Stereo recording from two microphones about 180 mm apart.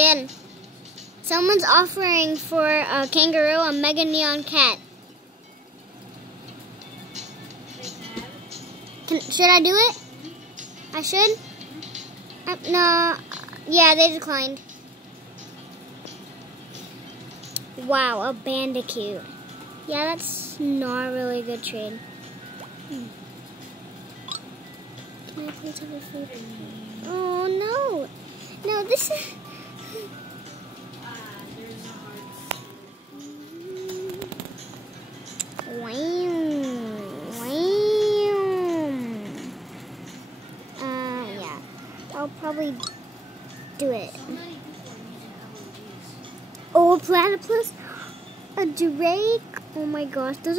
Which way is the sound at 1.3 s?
15° right (ahead or behind).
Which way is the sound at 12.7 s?
15° right (ahead or behind).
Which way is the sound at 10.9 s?
20° right (ahead or behind).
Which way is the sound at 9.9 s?
40° right (ahead or behind).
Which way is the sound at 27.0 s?
30° right (ahead or behind).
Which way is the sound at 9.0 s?
25° right (ahead or behind).